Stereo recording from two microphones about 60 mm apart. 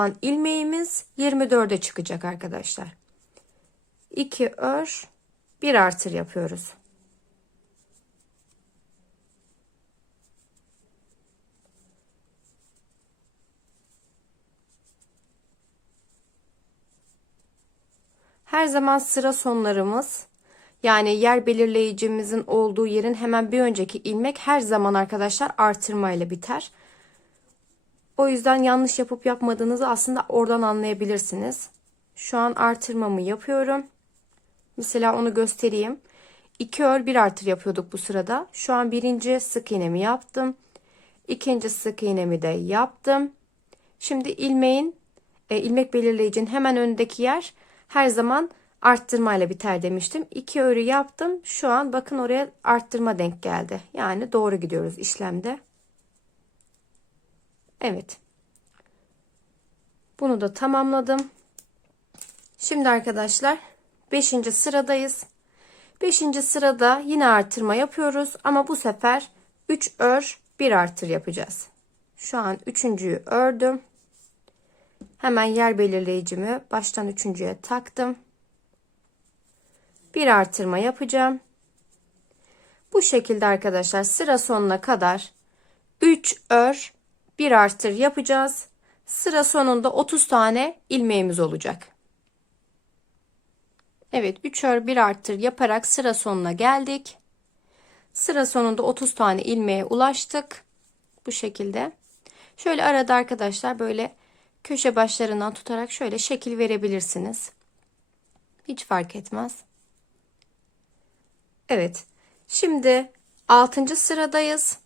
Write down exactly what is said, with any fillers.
ilmeğimiz yirmi dörde çıkacak arkadaşlar. iki ör, bir artır yapıyoruz. Her zaman sıra sonlarımız, yani yer belirleyicimizin olduğu yerin hemen bir önceki ilmek her zaman arkadaşlar artırma ile biter. O yüzden yanlış yapıp yapmadığınızı aslında oradan anlayabilirsiniz. Şu an artırmamı yapıyorum. Mesela onu göstereyim. iki ör bir artır yapıyorduk bu sırada. Şu an birinci sık iğnemi yaptım. İkinci sık iğnemi de yaptım. Şimdi ilmeğin e, ilmek belirleyicinin hemen önündeki yer her zaman arttırma ile biter demiştim. iki örü yaptım. Şu an bakın oraya arttırma denk geldi. Yani doğru gidiyoruz işlemde. Evet. Bunu da tamamladım. Şimdi arkadaşlar beşinci sıradayız. beşinci sırada yine artırma yapıyoruz ama bu sefer üç ör bir artır yapacağız. Şu an üçüncüyü ördüm. Hemen yer belirleyicimi baştan üçüncüye taktım. Bir artırma yapacağım. Bu şekilde arkadaşlar sıra sonuna kadar üç ör bir artır yapacağız. Sıra sonunda otuz tane ilmeğimiz olacak. Evet, üç ör bir artır yaparak sıra sonuna geldik. Sıra sonunda otuz tane ilmeğe ulaştık. Bu şekilde. Şöyle arada arkadaşlar böyle köşe başlarından tutarak şöyle şekil verebilirsiniz. Hiç fark etmez. Evet. Şimdi altıncı sıradayız.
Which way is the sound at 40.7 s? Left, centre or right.
Right.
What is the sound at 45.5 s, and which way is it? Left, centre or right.
A woman's voice, right.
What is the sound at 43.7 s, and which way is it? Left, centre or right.
Speech, right.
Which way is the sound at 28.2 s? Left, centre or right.
Right.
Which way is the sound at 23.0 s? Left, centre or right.
Right.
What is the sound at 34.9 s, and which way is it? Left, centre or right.
A woman's voice, right.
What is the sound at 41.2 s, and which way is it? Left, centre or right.
A woman's voice, right.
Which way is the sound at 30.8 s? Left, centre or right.
Right.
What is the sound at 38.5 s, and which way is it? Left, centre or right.
A woman's voice, right.